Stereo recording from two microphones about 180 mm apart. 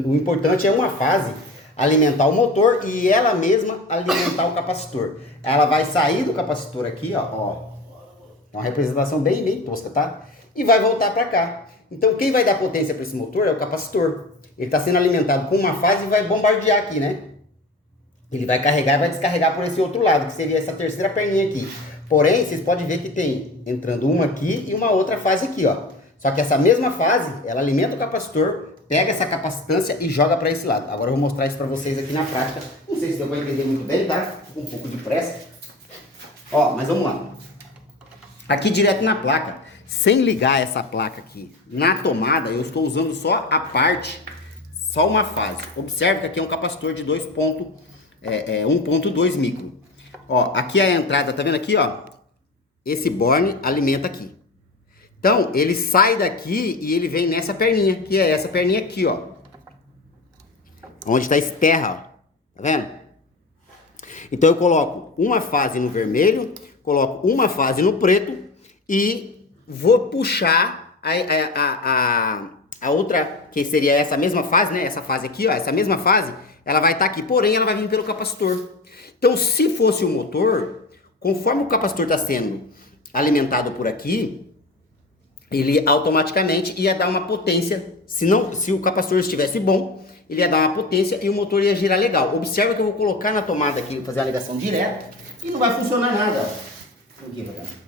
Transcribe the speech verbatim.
O importante é uma fase alimentar o motor e ela mesma alimentar o capacitor. Ela vai sair do capacitor aqui, ó, ó. É uma representação bem, bem tosca, tá? E vai voltar para cá. Então, quem vai dar potência para esse motor é o capacitor. Ele está sendo alimentado com uma fase e vai bombardear aqui, né? Ele vai carregar e vai descarregar por esse outro lado, que seria essa terceira perninha aqui. Porém, vocês podem ver que tem entrando uma aqui e uma outra fase aqui, ó. Só que essa mesma fase, ela alimenta o capacitor, pega essa capacitância e joga para esse lado. Agora eu vou mostrar isso para vocês aqui na prática. Não sei se deu para entender muito bem, tá? Com um pouco de pressa. Ó, mas vamos lá. Aqui direto na placa, sem ligar essa placa aqui na tomada, eu estou usando só a parte, só uma fase. Observe que aqui é um capacitor de dois ponto dois micro. Ó, aqui é a entrada, tá vendo aqui, ó? Esse borne alimenta aqui. Então, ele sai daqui e ele vem nessa perninha, que é essa perninha aqui, ó. Onde está esse terra, ó. Tá vendo? Então, eu coloco uma fase no vermelho, coloco uma fase no preto e vou puxar a, a, a, a outra, que seria essa mesma fase, né? Essa fase aqui, ó. Essa mesma fase, ela vai estar aqui, porém, ela vai vir pelo capacitor. Então, se fosse o motor, conforme o capacitor está sendo alimentado por aqui, ele automaticamente ia dar uma potência. Se, não, se o capacitor estivesse bom, ele ia dar uma potência e o motor ia girar legal. Observa que eu vou colocar na tomada aqui, fazer a ligação direta, e não vai funcionar nada. Aqui,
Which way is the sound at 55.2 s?
55° left (ahead or behind).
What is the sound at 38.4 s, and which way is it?
Speech, 70° left (ahead or behind).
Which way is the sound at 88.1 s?
45° left (ahead or behind).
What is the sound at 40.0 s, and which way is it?
Speech, 85° left.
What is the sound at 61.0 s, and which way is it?
Speech, 45° left (ahead or behind).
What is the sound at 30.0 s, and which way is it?
A man's voice, 60° left (ahead or behind).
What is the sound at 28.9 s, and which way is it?
Speech, 40° left (ahead or behind).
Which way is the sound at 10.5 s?
55° left (ahead or behind).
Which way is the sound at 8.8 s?
55° left (ahead or behind).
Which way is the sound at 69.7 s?
65° left (ahead or behind).